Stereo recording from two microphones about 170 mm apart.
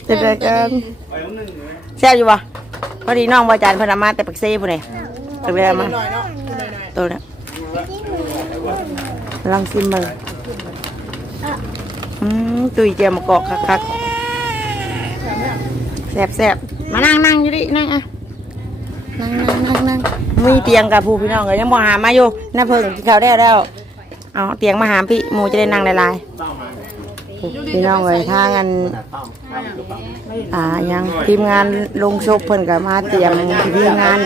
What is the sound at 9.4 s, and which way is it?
Speech, 15° right (ahead or behind).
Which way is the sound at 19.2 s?
25° right (ahead or behind).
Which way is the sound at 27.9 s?
25° right (ahead or behind).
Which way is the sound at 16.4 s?
10° left (ahead or behind).